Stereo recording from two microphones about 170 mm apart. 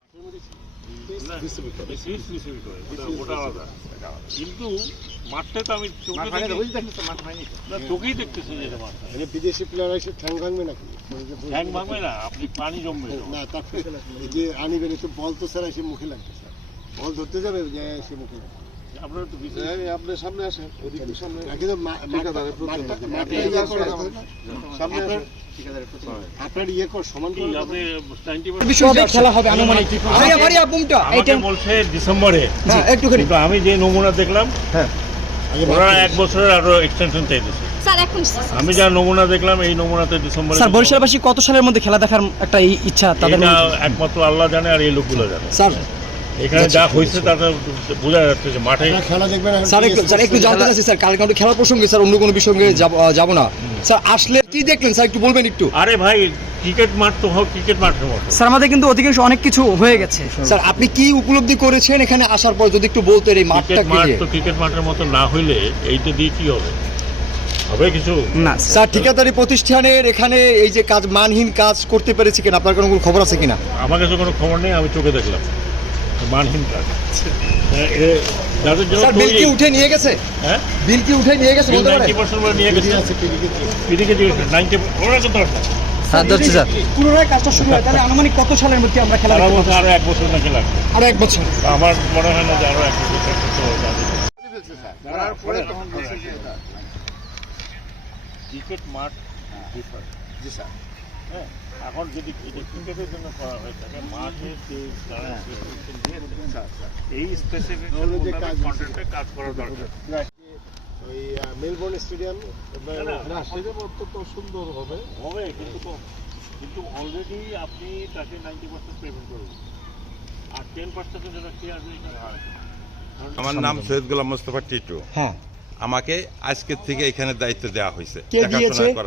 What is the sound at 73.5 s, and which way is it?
Speech, 10° right (ahead or behind).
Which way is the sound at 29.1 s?
45° right (ahead or behind).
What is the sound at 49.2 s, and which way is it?
A man's voice, 30° right (ahead or behind).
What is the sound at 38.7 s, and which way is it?
Speech, 10° right (ahead or behind).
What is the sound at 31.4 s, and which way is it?
Speech, 10° right (ahead or behind).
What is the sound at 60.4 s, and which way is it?
A man's voice, 45° right (ahead or behind).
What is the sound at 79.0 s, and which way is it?
Speech, 75° right (ahead or behind).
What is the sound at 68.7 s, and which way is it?
A man's voice, 45° right (ahead or behind).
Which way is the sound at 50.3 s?
65° right (ahead or behind).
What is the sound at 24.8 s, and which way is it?
Speech, 20° right (ahead or behind).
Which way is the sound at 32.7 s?
55° right (ahead or behind).